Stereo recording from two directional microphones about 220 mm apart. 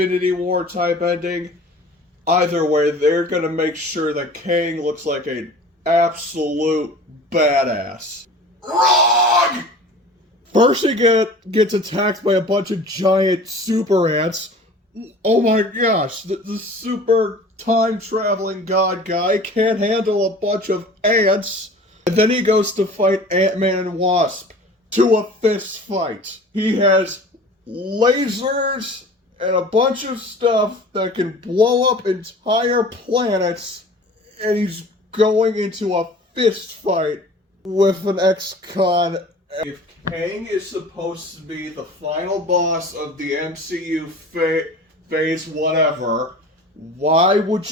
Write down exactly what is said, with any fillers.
Infinity War type ending. Either way, they're going to make sure that Kang looks like an absolute badass. Wrong! First he get, gets attacked by a bunch of giant super ants. Oh my gosh, the, the super time-traveling god guy can't handle a bunch of ants. And then he goes to fight Ant-Man and Wasp to a fist fight. He has lasers and a bunch of stuff that can blow up entire planets, and he's going into a fist fight with an ex-con. If Kang is supposed to be the final boss of the M C U fa phase whatever, why would you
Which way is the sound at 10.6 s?
25° right (ahead or behind).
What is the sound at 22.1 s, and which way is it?
Speech, 25° right (ahead or behind).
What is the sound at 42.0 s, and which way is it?
Speech, 30° right (ahead or behind).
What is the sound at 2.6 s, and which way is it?
Speech, 30° right (ahead or behind).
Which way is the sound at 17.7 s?
30° right (ahead or behind).